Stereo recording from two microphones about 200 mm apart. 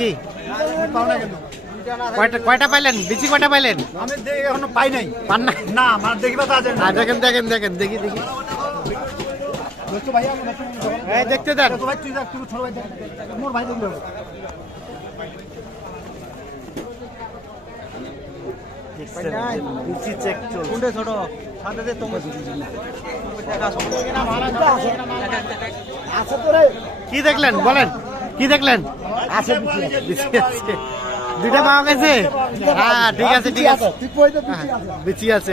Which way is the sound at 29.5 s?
45° right (ahead or behind).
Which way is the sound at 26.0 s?
35° right (ahead or behind).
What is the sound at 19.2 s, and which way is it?
Speech, 5° left (ahead or behind).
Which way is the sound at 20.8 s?
Centre (ahead or behind).